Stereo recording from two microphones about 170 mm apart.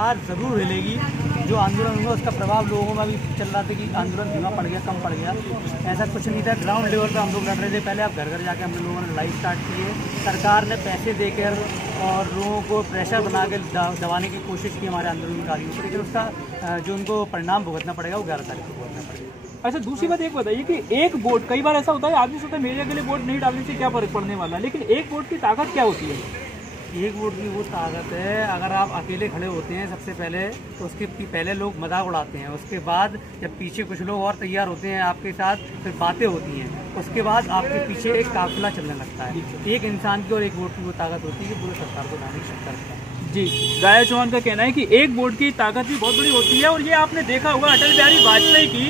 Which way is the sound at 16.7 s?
15° left (ahead or behind).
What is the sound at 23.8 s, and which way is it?
Speech, 15° right (ahead or behind).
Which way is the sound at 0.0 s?
10° left (ahead or behind).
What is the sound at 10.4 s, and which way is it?
Speech, 15° left (ahead or behind).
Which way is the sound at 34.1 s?
15° left (ahead or behind).